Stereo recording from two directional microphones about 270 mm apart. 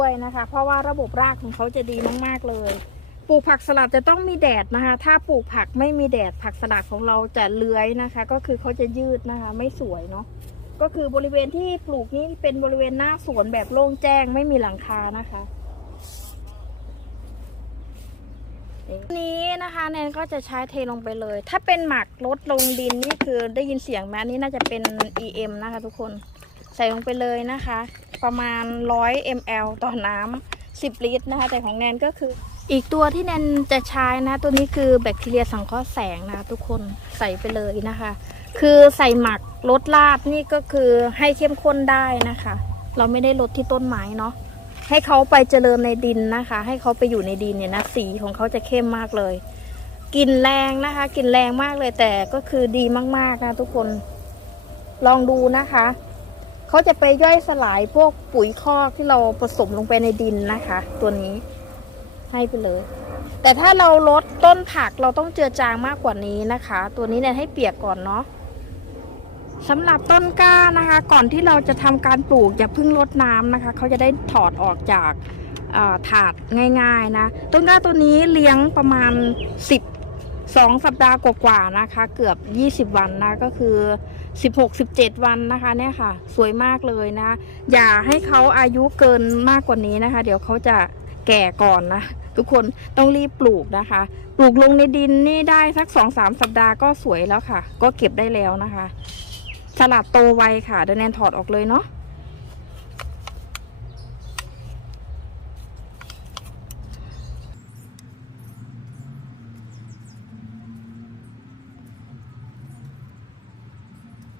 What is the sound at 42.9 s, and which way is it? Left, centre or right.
A woman's voice, right.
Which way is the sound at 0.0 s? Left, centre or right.
Centre.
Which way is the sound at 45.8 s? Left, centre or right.
Centre.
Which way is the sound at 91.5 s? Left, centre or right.
Left.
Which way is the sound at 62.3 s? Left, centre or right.
Centre.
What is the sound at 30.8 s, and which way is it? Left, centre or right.
A woman's voice, centre.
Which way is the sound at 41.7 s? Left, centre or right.
Centre.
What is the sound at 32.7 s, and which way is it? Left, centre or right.
A woman's voice, centre.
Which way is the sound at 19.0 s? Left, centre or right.
Centre.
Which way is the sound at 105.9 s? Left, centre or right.
Centre.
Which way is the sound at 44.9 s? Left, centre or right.
Centre.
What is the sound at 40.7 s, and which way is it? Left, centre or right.
Speech, right.